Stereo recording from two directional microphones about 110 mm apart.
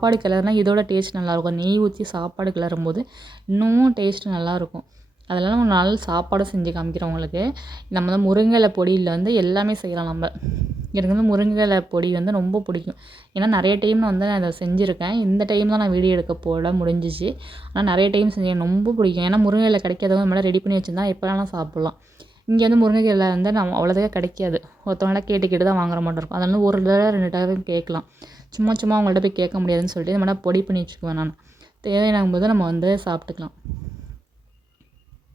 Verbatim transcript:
சாப்பாடு கிளறுனா இதோட டேஸ்ட் நல்லாயிருக்கும். நெய் ஊற்றி சாப்பாடு கிளறும் போது இன்னும் டேஸ்ட்டு நல்லாயிருக்கும். அதெல்லாம் நம்ம நாள் சாப்பாடும் செஞ்சு காமிக்கிறோம் உங்களுக்கு. நம்ம வந்து முருங்கை பொடியில் வந்து எல்லாமே செய்யலாம். நம்ம எனக்கு வந்து முருங்கை பொடி வந்து ரொம்ப பிடிக்கும். ஏன்னா நிறைய டைம் வந்து நான் அதை செஞ்சுருக்கேன். இந்த டைம் தான் நான் வீடியோ எடுக்க போட முடிஞ்சிச்சு. ஆனால் நிறைய டைம் செஞ்சேன், ரொம்ப பிடிக்கும். ஏன்னா முருங்கையில கிடைக்காதவங்க நம்மளால் ரெடி பண்ணி வச்சுருந்தா எப்போலாம் சாப்பிட்லாம். இங்கே வந்து முருங்கைக்கீரை வந்து நம்ம அவ்வளோதான் கிடைக்காது. ஒருத்தவங்களாம் கேட்டு கேட்டு தான் வாங்குற மாட்டோம் இருக்கும். அதனால ஒரு தடவை ரெண்டு தடவை கேட்கலாம். சும்மா சும்மா அவங்கள்ட்ட போய் கேட்க முடியாதுன்னு சொல்லிட்டு இந்த மாதிரி பொடி பண்ணி வச்சுக்குவேன். நான் தேவையான போது நம்ம வந்து சாப்பிட்டுக்கலாம்.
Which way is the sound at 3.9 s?
45° right (ahead or behind).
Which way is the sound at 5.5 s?
35° right (ahead or behind).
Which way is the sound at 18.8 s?
50° right (ahead or behind).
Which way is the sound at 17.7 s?
45° right (ahead or behind).